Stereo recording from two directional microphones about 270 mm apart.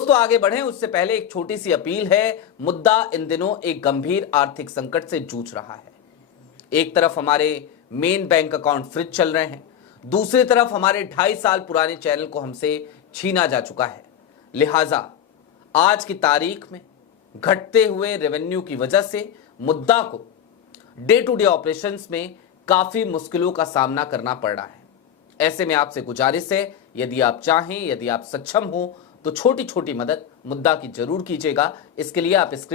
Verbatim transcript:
दोस्तों आगे बढ़ें उससे पहले एक छोटी सी अपील है। मुद्दा इन दिनों एक गंभीर आर्थिक संकट से जूझ रहा है। एक तरफ हमारे मेन बैंक अकाउंट फ्रीज चल रहे हैं, दूसरी तरफ हमारे ढाई साल पुराने चैनल को हमसे छीना जा चुका है। लिहाजा आज की तारीख में घटते हुए रेवेन्यू की वजह से मुद्दा को डे टू डे ऑपरेशंस में काफी मुश्किलों का सामना करना पड़ रहा है। ऐसे में आपसे गुजारिश है, यदि आप चाहें, यदि आप सक्षम हो तो छोटी छोटी मदद मुद्दा की जरूर कीजिएगा। इसके लिए आप स्क्रीन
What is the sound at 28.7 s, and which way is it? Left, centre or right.
A man's voice, left.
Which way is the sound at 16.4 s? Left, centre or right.
Centre.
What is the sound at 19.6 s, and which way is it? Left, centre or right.
A man's voice, left.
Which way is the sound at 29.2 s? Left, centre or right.
Centre.